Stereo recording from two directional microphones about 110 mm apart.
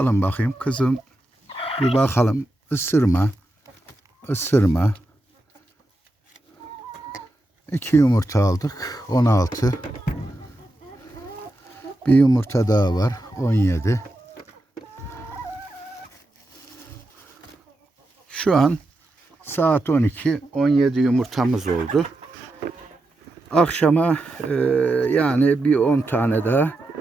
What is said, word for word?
Alın bakayım kızım. Bir bakalım. Isırma. Isırma. İki yumurta aldık. on altı. Bir yumurta daha var. on yedi. Şu an saat on iki. on yedi yumurtamız oldu. Akşama e, yani bir on tane daha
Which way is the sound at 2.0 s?
20° left (ahead or behind).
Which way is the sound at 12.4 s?
25° left (ahead or behind).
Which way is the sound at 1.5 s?
60° left (ahead or behind).